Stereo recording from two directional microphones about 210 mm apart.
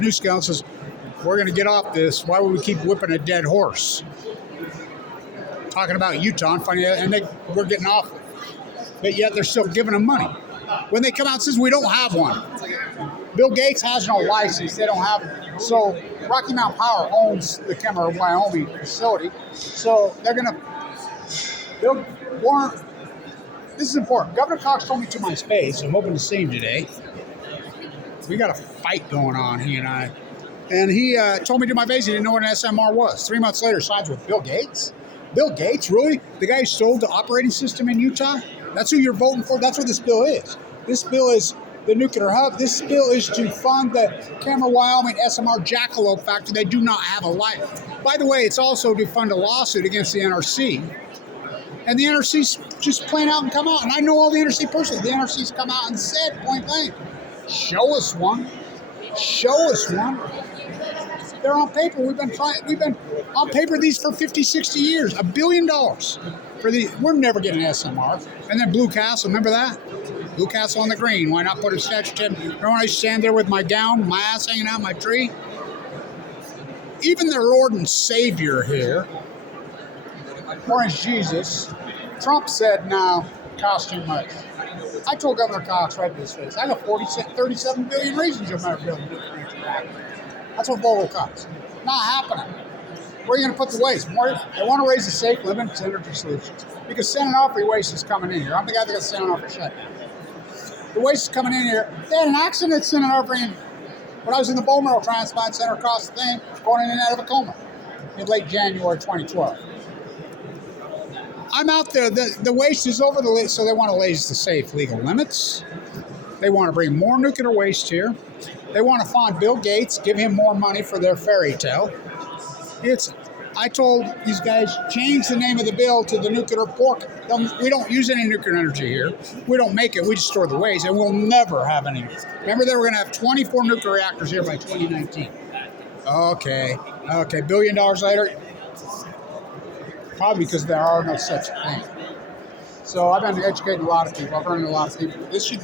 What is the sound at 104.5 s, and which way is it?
A man's voice, 30° left (ahead or behind).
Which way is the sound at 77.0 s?
50° left (ahead or behind).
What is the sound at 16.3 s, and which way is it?
Speech, 15° left (ahead or behind).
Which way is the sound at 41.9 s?
30° left (ahead or behind).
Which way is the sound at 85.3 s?
20° left (ahead or behind).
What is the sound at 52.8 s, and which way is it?
A man's voice, 30° left (ahead or behind).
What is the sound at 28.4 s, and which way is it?
Speech, 55° left (ahead or behind).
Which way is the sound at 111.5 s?
60° left (ahead or behind).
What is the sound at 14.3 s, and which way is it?
Speech, 10° left (ahead or behind).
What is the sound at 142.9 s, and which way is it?
Speech, 10° left (ahead or behind).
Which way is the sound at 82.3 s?
15° left (ahead or behind).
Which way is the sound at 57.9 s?
60° left (ahead or behind).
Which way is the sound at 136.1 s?
55° left (ahead or behind).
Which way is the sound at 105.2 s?
50° left (ahead or behind).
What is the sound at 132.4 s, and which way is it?
A man's voice, 40° left (ahead or behind).